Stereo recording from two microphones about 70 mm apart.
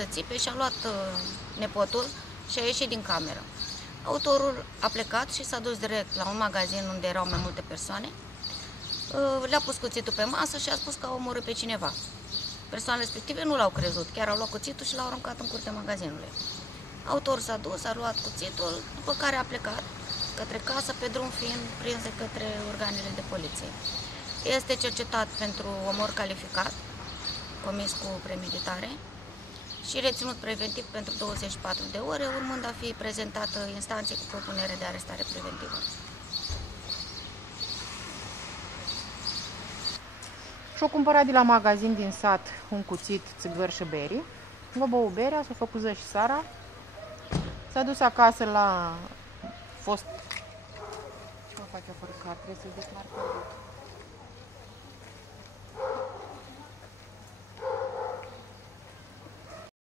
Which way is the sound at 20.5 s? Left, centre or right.
Centre.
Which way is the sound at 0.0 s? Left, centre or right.
Centre.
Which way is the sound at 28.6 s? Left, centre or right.
Centre.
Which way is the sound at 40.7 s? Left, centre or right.
Right.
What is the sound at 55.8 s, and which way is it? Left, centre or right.
Dog, left.